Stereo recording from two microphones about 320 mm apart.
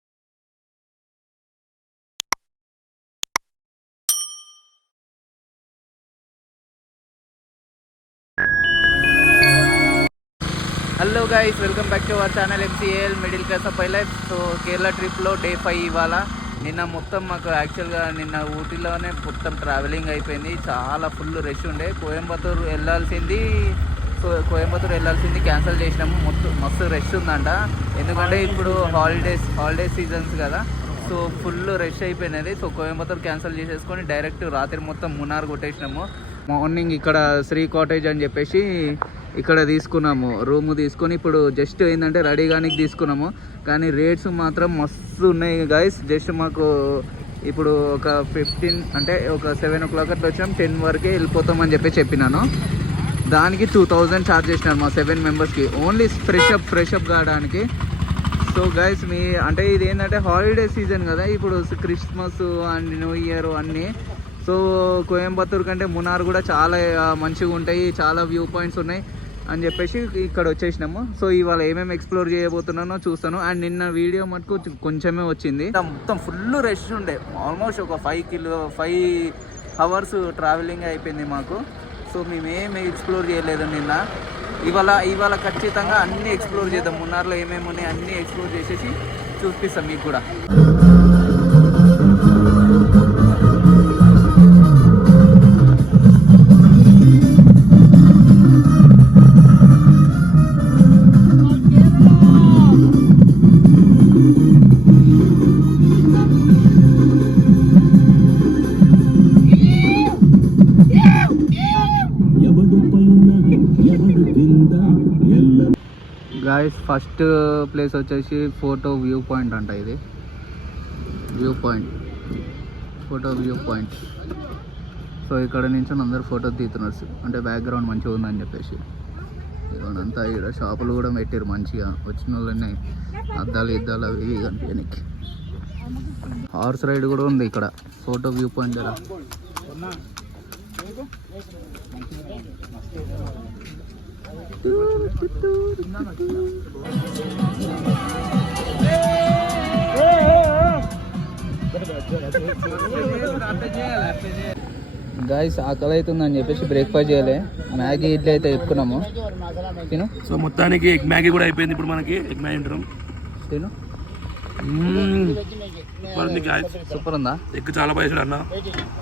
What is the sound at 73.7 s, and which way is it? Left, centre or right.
Speech, left.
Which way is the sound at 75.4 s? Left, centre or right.
Centre.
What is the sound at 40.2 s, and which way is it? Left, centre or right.
Speech, left.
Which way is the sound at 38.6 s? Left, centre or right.
Left.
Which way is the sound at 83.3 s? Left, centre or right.
Centre.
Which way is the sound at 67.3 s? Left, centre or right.
Centre.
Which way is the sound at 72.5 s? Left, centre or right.
Left.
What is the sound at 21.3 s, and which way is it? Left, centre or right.
Speech, centre.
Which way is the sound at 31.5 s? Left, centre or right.
Centre.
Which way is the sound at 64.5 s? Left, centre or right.
Centre.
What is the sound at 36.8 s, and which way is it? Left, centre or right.
Speech, centre.